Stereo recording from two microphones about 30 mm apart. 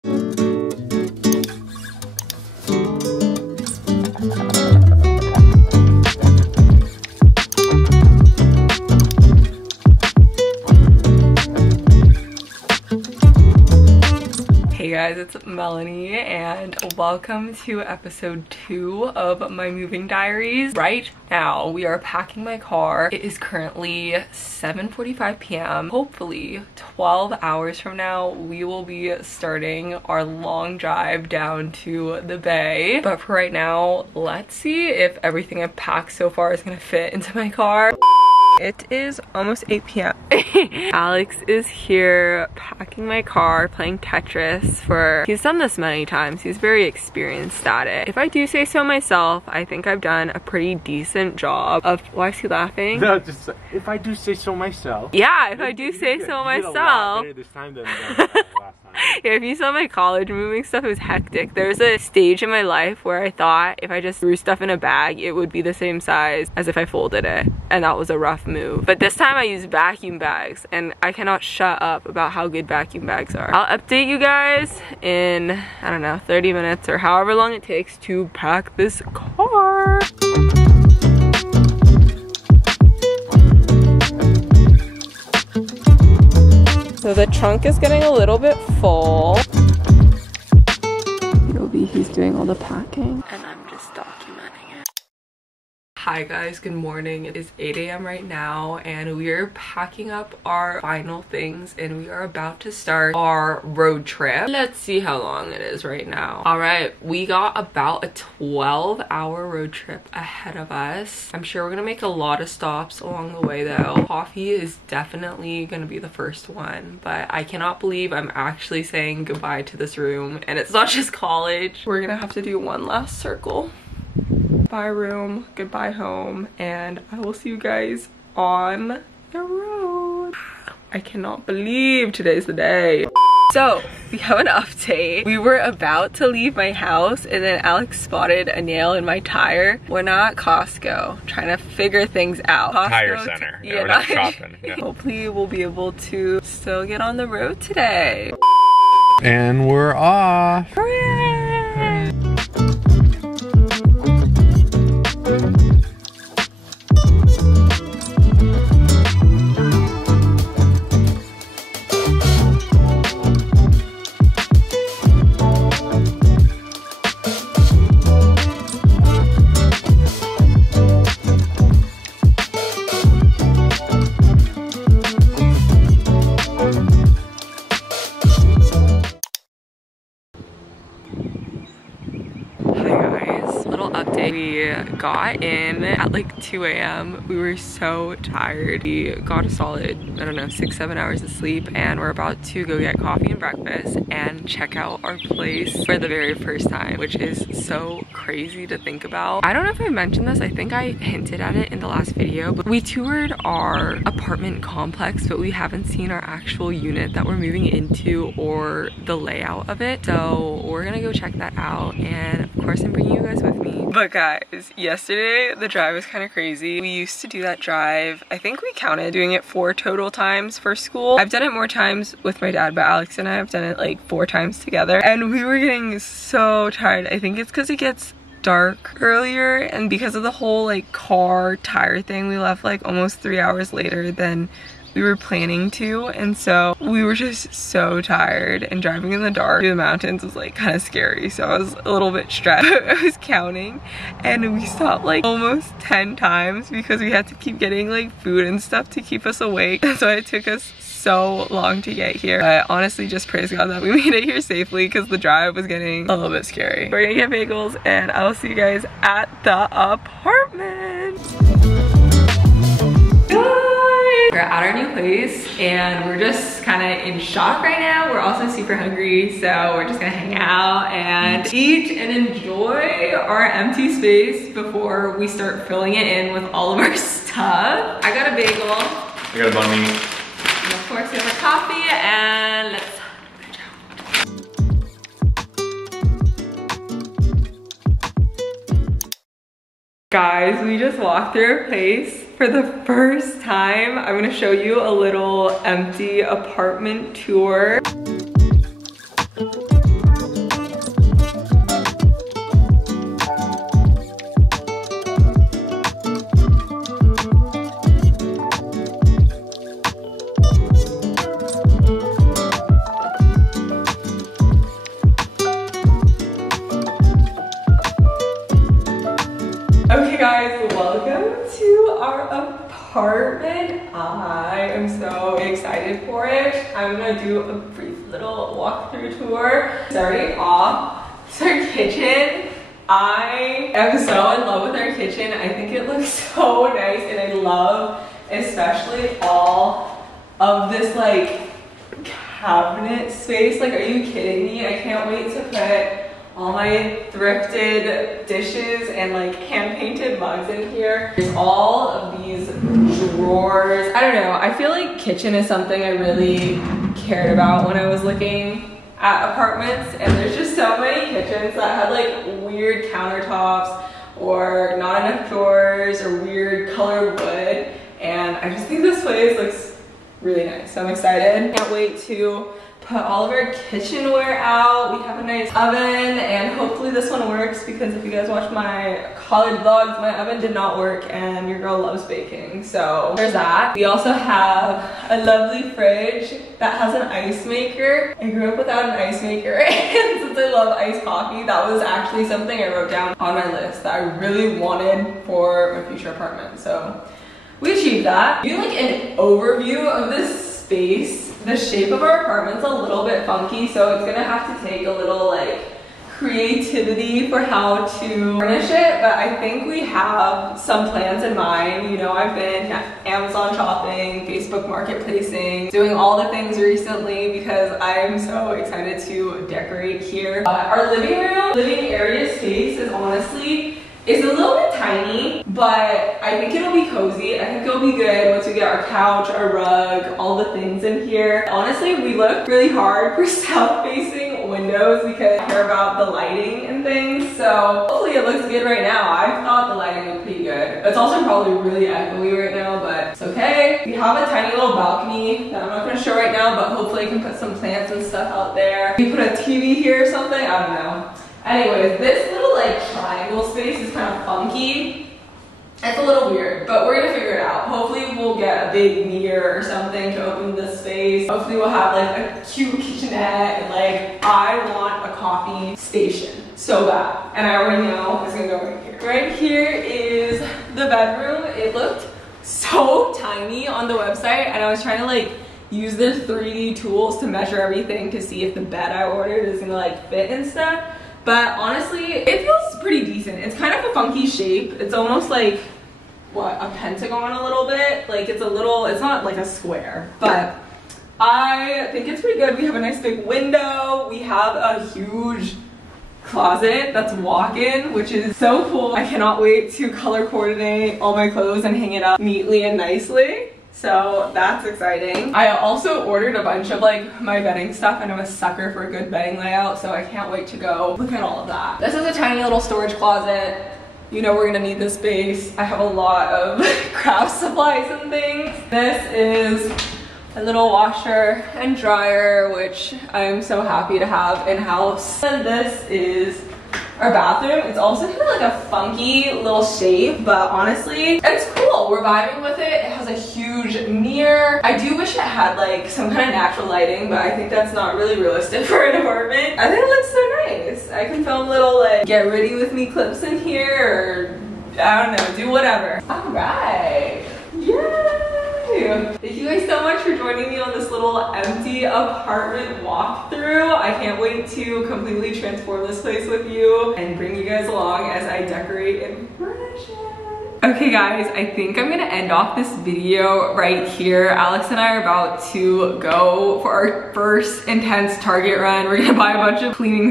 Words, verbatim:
Hey guys, it's Melanie and welcome to episode two of my moving diaries. Right now we are packing my car. It is currently seven forty-five p m Hopefully twelve hours from now we will be starting our long drive down to the bay. But for right now, let's see if everything I've packed so far is gonna fit into my car. It is almost eight p m Alex is here packing my car, playing Tetris for, he's done this many times. He's very experienced at it. If I do say so myself, I think I've done a pretty decent job of, why is he laughing? No, just, if I do say so myself. Yeah, if I do say so you myself. Did a lot better this time than last time. Yeah, if you saw my college moving stuff, it was hectic. There's a stage in my life where I thought if I just threw stuff in a bag, it would be the same size as if I folded it. And that was a rough move. But this time I used vacuum bags and I cannot shut up about how good vacuum bags are. I'll update you guys in, I don't know, thirty minutes or however long it takes to pack this car. So the trunk is getting a little bit full. Yobi, he's doing all the packing and I'm just documenting it. Hi guys, good morning. It is eight a m right now and we are packing up our final things and we are about to start our road trip. Let's see how long it is right now. All right, we got about a twelve hour road trip ahead of us. I'm sure we're gonna make a lot of stops along the way though. Coffee is definitely gonna be the first one, but I cannot believe I'm actually saying goodbye to this room and it's not just college. We're gonna have to do one last circle. Bye room, goodbye home, and I will see you guys on the road. I cannot believe today's the day. So we have an update. We were about to leave my house and then Alex spotted a nail in my tire. We're not at Costco, trying to figure things out. Costco tire center. Yeah, yeah, we're not shopping. Yeah. Hopefully we'll be able to still get on the road today. And we're off. Hooray! We got in at like two a m We were so tired. We got a solid, I don't know, six, seven hours of sleep and we're about to go get coffee and breakfast and check out our place for the very first time, which is so crazy to think about. I don't know if I mentioned this, I think I hinted at it in the last video, but we toured our apartment complex, but we haven't seen our actual unit that we're moving into or the layout of it. So we're gonna go check that out and of course I'm bringing you guys with me. But guys, yesterday the drive was kind of crazy. We used to do that drive, I think we counted doing it four total times for school. I've done it more times with my dad, but Alex and I have done it like four times together and we were getting so tired. I think it's because it gets dark earlier and because of the whole like car tire thing, we left like almost three hours later than we were planning to, and so we were just so tired and driving in the dark through the mountains was like kind of scary, so I was a little bit stressed. I was counting and we stopped like almost ten times because we had to keep getting like food and stuff to keep us awake, so it took us so long to get here. But honestly, just praise God that we made it here safely because the drive was getting a little bit scary. We're gonna get bagels and I'll see you guys at the apartment. We're at our new place and we're just kind of in shock right now. We're also super hungry, so we're just gonna hang out and eat and enjoy our empty space before we start filling it in with all of our stuff. I got a bagel. I got a banh mi. And of course we have a coffee and let's Guys, we just walked through a place for the first time. I'm gonna show you a little empty apartment tour. Okay guys, welcome to our apartment. I am so excited for it. I'm gonna do a brief little walkthrough tour. Starting off, it's our kitchen. I am so in love with our kitchen. I think it looks so nice, and I love especially all of this like cabinet space. Like, are you kidding me? I can't wait to put all my thrifted dishes and like hand-painted mugs in here. There's all of these drawers. I don't know, I feel like kitchen is something I really cared about when I was looking at apartments, and there's just so many kitchens that had like weird countertops or not enough drawers or weird colored wood, and I just think this place looks really nice, so I'm excited. Can't wait to put all of our kitchenware out. We have a nice oven, and hopefully this one works, because if you guys watch my college vlogs, my oven did not work, and your girl loves baking, so there's that. We also have a lovely fridge that has an ice maker. I grew up without an ice maker, and since I love iced coffee, that was actually something I wrote down on my list that I really wanted for my future apartment, so we achieved that. You like an overview of this space. The shape of our apartment's a little bit funky, so it's gonna have to take a little like creativity for how to furnish it, but I think we have some plans in mind. You know, I've been Amazon shopping, Facebook marketplacing, doing all the things recently because I'm so excited to decorate here. Uh, our living room, living area space is honestly, it's a little bit tiny, but I think it'll be cozy. I think it'll be good once we get our couch, our rug, all the things in here. Honestly, we look really hard for south-facing windows because I care about the lighting and things. So hopefully it looks good right now. I thought the lighting looked pretty good. It's also probably really echoey right now, but it's okay. We have a tiny little balcony that I'm not gonna show right now, but hopefully I can put some plants and stuff out there. We put a T V here or something, I don't know. Anyways, this little like triangle space is kind of funky. It's a little weird, but we're gonna figure it out. Hopefully we'll get a big mirror or something to open this space. Hopefully we'll have like a cute kitchenette, and like I want a coffee station so bad. And I already know it's gonna go right here. Right here is the bedroom. It looked so tiny on the website, and I was trying to like use the three D tools to measure everything to see if the bed I ordered is gonna like fit and stuff. But honestly, it feels pretty decent. It's kind of a funky shape. It's almost like, what, a pentagon a little bit? Like it's a little, it's not like a square, but I think it's pretty good. We have a nice big window. We have a huge closet that's walk-in, which is so cool. I cannot wait to color coordinate all my clothes and hang it up neatly and nicely. So that's exciting. I also ordered a bunch of like my bedding stuff, and I'm a sucker for a good bedding layout, so I can't wait to go look at all of that. This is a tiny little storage closet. You know we're gonna need this space. I have a lot of craft supplies and things. This is a little washer and dryer, which I'm so happy to have in-house. And this is our bathroom. It's also kind of like a funky little shape, but honestly, it's cool. We're vibing with it. It has a huge mirror. I do wish it had like some kind of natural lighting, but I think that's not really realistic for an apartment. I think it looks so nice. I can film little like get ready with me clips in here, or I don't know, do whatever. All right. Yay! Thank you guys so much for joining me on this little empty apartment walkthrough. I can't wait to completely transform this place with you and bring you guys along as I decorate and furnish it. Okay guys, I think I'm gonna end off this video right here. Alex and I are about to go for our first intense Target run. We're gonna buy a bunch of cleaning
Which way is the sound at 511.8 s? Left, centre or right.
Centre.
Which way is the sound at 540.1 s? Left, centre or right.
Centre.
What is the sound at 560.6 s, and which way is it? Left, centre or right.
A woman's voice, centre.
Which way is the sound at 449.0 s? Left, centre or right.
Centre.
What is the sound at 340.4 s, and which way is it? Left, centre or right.
A woman's voice, centre.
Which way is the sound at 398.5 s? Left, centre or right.
Centre.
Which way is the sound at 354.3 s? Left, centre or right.
Right.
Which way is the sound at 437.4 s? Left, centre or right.
Centre.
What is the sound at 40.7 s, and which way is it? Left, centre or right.
Speech, right.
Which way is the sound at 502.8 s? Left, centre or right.
Centre.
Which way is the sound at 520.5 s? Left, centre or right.
Right.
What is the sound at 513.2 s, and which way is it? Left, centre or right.
A woman's voice, centre.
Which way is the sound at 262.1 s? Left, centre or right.
Centre.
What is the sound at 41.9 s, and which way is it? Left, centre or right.
Speech, centre.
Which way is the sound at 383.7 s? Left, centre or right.
Centre.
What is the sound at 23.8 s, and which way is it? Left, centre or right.
Speech, centre.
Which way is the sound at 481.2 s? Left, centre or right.
Centre.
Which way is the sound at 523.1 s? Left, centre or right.
Centre.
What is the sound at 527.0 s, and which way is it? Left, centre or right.
Speech, centre.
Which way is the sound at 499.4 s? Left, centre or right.
Right.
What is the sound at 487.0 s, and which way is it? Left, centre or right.
Speech, centre.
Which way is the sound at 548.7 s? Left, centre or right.
Centre.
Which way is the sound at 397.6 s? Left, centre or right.
Centre.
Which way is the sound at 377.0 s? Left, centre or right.
Centre.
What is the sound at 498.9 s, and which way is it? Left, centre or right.
Speech, centre.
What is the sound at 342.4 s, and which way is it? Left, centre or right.
A woman's voice, centre.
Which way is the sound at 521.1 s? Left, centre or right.
Centre.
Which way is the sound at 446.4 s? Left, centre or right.
Centre.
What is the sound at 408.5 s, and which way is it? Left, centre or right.
Speech, centre.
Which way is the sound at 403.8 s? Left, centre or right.
Centre.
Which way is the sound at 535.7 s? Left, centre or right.
Centre.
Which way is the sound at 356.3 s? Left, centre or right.
Centre.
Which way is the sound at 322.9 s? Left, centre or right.
Centre.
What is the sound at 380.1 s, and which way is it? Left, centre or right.
Speech, centre.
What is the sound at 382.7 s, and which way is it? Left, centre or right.
Speech, centre.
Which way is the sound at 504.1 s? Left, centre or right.
Centre.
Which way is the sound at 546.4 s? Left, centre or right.
Centre.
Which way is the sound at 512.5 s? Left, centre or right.
Centre.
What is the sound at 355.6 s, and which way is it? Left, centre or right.
A woman's voice, centre.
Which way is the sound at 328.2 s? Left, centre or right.
Centre.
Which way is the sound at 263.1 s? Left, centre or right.
Centre.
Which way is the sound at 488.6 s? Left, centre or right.
Centre.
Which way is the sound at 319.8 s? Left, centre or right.
Centre.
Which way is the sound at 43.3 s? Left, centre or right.
Right.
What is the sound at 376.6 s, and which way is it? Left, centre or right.
A woman's voice, right.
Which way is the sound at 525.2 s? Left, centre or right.
Centre.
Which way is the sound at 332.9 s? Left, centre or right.
Centre.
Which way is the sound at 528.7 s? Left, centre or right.
Centre.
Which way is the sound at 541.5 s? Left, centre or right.
Centre.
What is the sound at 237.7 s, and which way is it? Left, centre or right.
Speech, centre.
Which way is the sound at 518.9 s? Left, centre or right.
Centre.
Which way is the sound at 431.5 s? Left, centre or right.
Centre.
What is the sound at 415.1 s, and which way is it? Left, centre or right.
Speech, centre.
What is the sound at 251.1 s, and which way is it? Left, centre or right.
Speech, left.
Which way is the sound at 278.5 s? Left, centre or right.
Centre.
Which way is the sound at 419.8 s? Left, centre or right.
Centre.